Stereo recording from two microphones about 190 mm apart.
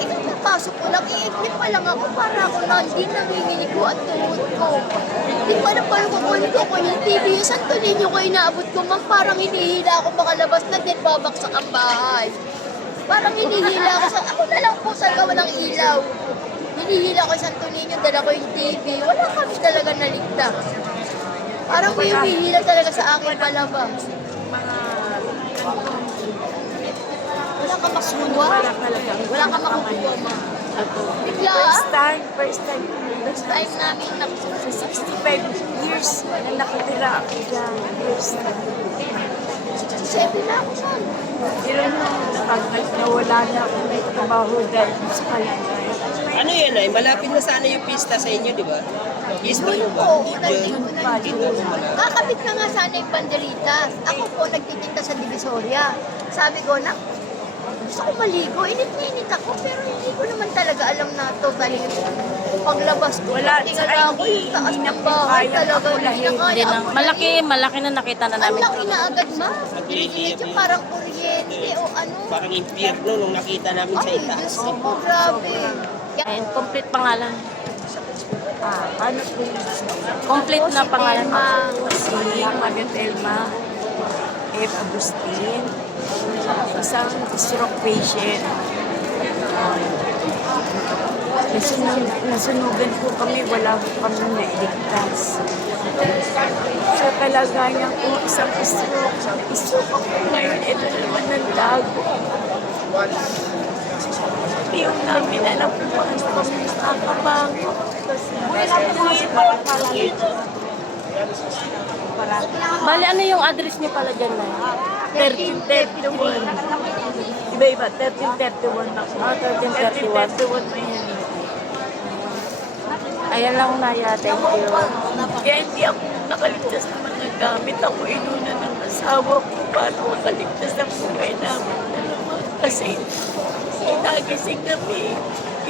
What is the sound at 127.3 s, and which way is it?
A man's voice, 10° left (ahead or behind).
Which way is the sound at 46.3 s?
45° left (ahead or behind).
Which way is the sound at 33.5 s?
20° left (ahead or behind).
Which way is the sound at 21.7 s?
15° left (ahead or behind).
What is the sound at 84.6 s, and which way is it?
A woman's voice, 10° left (ahead or behind).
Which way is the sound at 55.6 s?
15° left (ahead or behind).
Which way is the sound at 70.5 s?
20° left (ahead or behind).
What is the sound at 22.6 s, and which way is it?
A woman's voice, 15° left (ahead or behind).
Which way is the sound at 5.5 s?
15° left (ahead or behind).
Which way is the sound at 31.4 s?
20° left (ahead or behind).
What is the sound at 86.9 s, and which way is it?
A woman's voice, 15° left (ahead or behind).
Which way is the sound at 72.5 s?
35° left (ahead or behind).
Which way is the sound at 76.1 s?
10° left (ahead or behind).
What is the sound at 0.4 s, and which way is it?
Speech, 15° left (ahead or behind).